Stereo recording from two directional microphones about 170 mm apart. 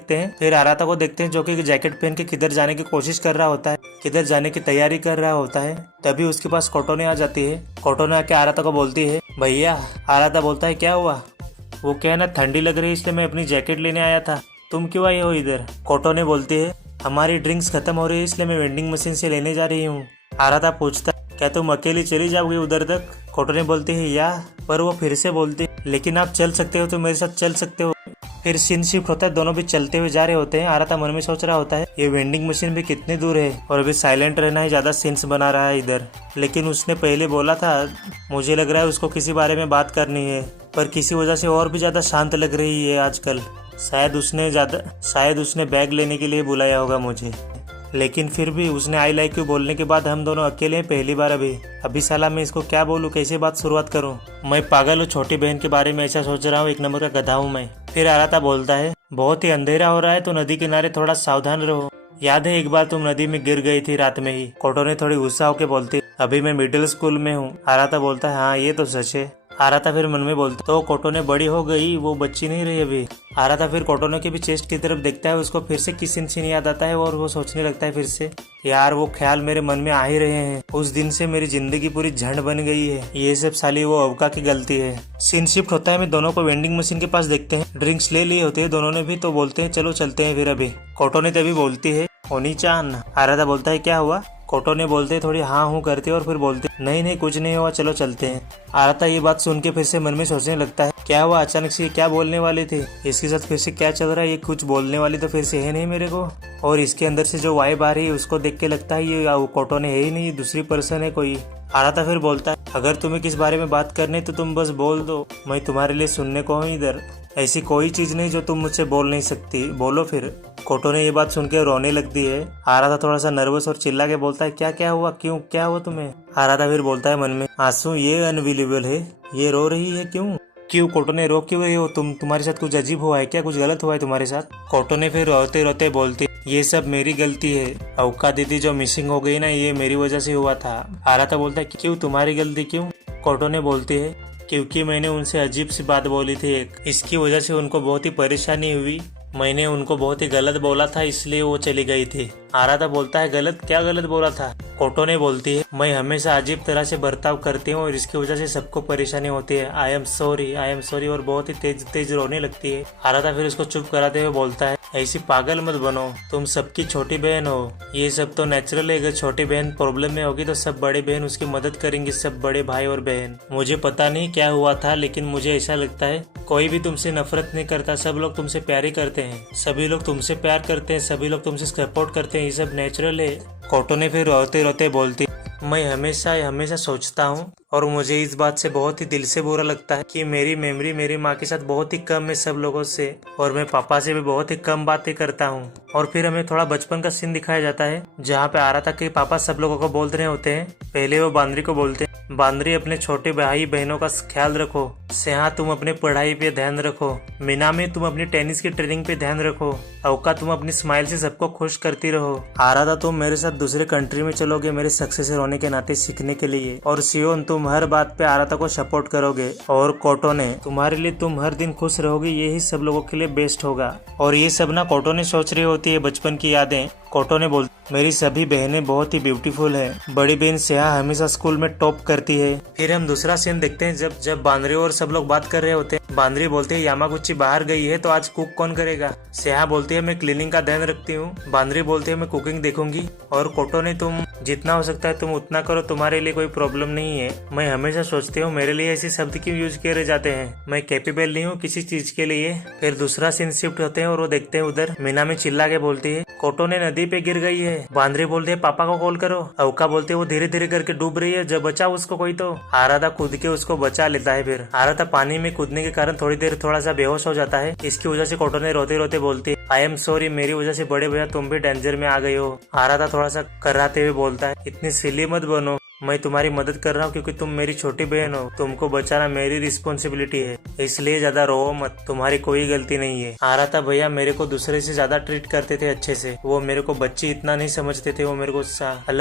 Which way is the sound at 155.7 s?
25° left (ahead or behind).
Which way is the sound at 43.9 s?
15° left (ahead or behind).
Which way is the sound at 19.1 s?
20° left (ahead or behind).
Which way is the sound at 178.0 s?
30° left (ahead or behind).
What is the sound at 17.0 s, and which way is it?
Speech, 20° left (ahead or behind).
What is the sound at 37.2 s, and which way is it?
A man's voice, 20° left (ahead or behind).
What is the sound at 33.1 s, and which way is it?
A man's voice, 20° left (ahead or behind).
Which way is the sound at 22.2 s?
35° left (ahead or behind).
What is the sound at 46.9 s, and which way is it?
Speech, 25° left (ahead or behind).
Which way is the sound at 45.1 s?
15° left (ahead or behind).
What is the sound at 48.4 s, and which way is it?
Speech, 25° left (ahead or behind).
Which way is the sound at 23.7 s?
15° left (ahead or behind).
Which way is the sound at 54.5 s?
40° left (ahead or behind).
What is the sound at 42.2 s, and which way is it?
Speech, 35° left (ahead or behind).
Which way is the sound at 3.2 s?
25° left (ahead or behind).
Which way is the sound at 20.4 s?
30° left (ahead or behind).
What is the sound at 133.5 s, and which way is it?
Speech, 25° left (ahead or behind).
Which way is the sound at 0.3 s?
45° left (ahead or behind).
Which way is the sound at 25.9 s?
30° left (ahead or behind).